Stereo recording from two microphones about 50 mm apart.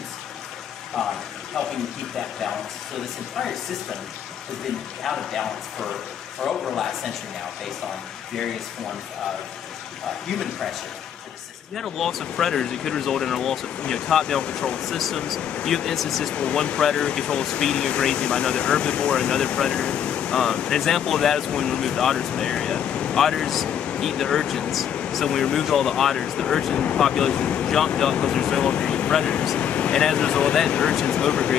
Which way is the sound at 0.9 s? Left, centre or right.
Centre.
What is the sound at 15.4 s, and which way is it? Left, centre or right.
Speech, centre.